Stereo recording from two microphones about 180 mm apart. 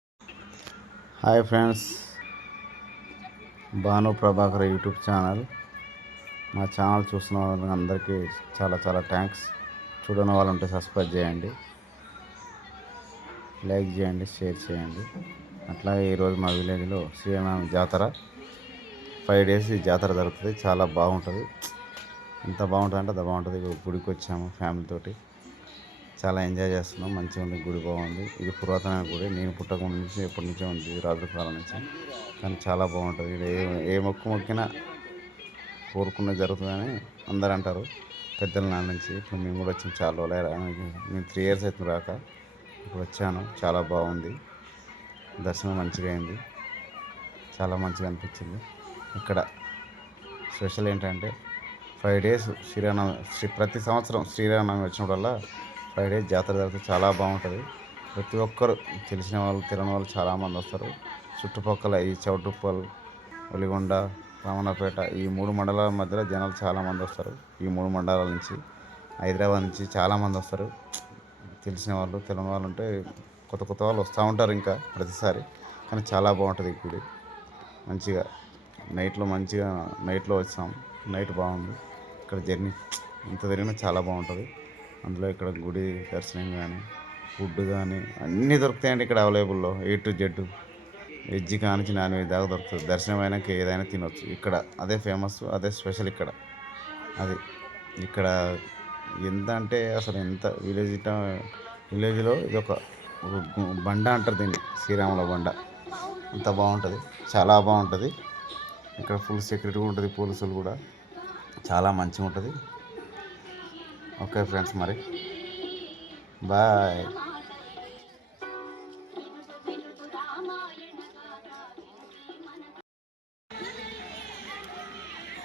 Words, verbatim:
Hi friends, Bhanu Prabhakar YouTube channel. మా channel చూసిన వాళ్ళకి అందరికీ చాలా చాలా థ్యాంక్స్. చూడని వాళ్ళు ఉంటే సబ్స్క్రైబ్ చేయండి, లైక్ చేయండి, షేర్ చేయండి. అట్లాగే ఈరోజు మా విలేజ్లో శ్రీరామ జాతర ఫైవ్ డేస్ ఈ జాతర జరుగుతుంది. చాలా బాగుంటుంది. ఎంత బాగుంటుంది అంటే అంత బాగుంటుంది. గుడికి వచ్చాము ఫ్యామిలీతోటి, చాలా ఎంజాయ్ చేస్తున్నాం. మంచిగా ఉంది, గుడి బాగుంది. ఇది పురాతన గుడి. నేను పుట్టక నుంచి ఎప్పటి నుంచో ఉంది, రాజుల కాలం నుంచి. కానీ చాలా బాగుంటుంది. ఇది ఏ ఏ మొక్కు మొక్కినా కోరుకున్నది జరుగుతుందని అందరు అంటారు పెద్దల నాన్న నుంచి. ఇప్పుడు మేము కూడా వచ్చాము. చాలా రోజులు, నేను త్రీ ఇయర్స్ అవుతుంది రాక. ఇప్పుడు వచ్చాను. చాలా బాగుంది. దర్శనం మంచిగా అయింది. చాలా మంచిగా అనిపించింది. ఇక్కడ స్పెషల్ ఏంటంటే ఫైవ్ డేస్ శ్రీరామనవమి. శ్రీ ప్రతి సంవత్సరం శ్రీరామనవమి వచ్చినప్పుడల్లా ఫైవ్ డేస్ జాతర జరుగుతుంది. చాలా బాగుంటుంది. ప్రతి ఒక్కరు తెలిసిన వాళ్ళు, తెలియని వాళ్ళు చాలామంది వస్తారు. చుట్టుపక్కల ఈ చౌటుప్పల్, ఒలిగొండ, రామన్నపేట ఈ మూడు మండలాల మధ్యలో జనాలు చాలామంది వస్తారు. ఈ మూడు మండలాల నుంచి, హైదరాబాద్ నుంచి చాలామంది వస్తారు. తెలిసిన వాళ్ళు, తెలియని వాళ్ళు ఉంటే కొత్త కొత్త వాళ్ళు వస్తూ ఉంటారు ఇంకా ప్రతిసారి. కానీ చాలా బాగుంటుంది ఈ గుడి. మంచిగా నైట్లో మంచిగా నైట్లో వచ్చాం. నైట్ బాగుంది. ఇక్కడ జర్నీ ఇంత తిరిగినా చాలా బాగుంటుంది. అందులో ఇక్కడ గుడి దర్శనం కానీ, ఫుడ్ కానీ అన్నీ దొరుకుతాయండి ఇక్కడ అవైలబుల్లో. ఏ టు జెడ్, వెజ్ కానించి నాన్ వెజ్ దాకా దొరుకుతుంది. దర్శనం అయినాక ఏదైనా తినవచ్చు ఇక్కడ. అదే ఫేమస్, అదే స్పెషల్ ఇక్కడ. అది ఇక్కడ ఎంత అంటే అసలు ఎంత విలేజ్ విలేజ్లో ఇది ఒక బండ అంటారు దీన్ని, శ్రీరాముల బండ. అంత బాగుంటుంది, చాలా బాగుంటుంది. ఇక్కడ ఫుల్ సెక్యూరిటీ ఉంటుంది, పోలీసులు కూడా. చాలా మంచిగా ఉంటుంది. ఓకే ఫ్రెండ్స్, మరి బాయ్.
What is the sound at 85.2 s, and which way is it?
A man's voice, 10° right (ahead or behind).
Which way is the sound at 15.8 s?
10° right (ahead or behind).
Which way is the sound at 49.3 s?
10° right (ahead or behind).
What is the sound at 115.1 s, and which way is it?
Music, 45° left (ahead or behind).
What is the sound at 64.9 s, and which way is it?
Speech, 10° right (ahead or behind).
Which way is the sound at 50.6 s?
10° right (ahead or behind).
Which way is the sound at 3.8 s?
10° right (ahead or behind).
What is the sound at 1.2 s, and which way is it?
Speech, 20° right (ahead or behind).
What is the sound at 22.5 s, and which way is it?
Speech, 15° right (ahead or behind).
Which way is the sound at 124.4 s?
70° left (ahead or behind).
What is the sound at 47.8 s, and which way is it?
Speech, 10° right (ahead or behind).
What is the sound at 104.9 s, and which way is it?
Speech, 5° right (ahead or behind).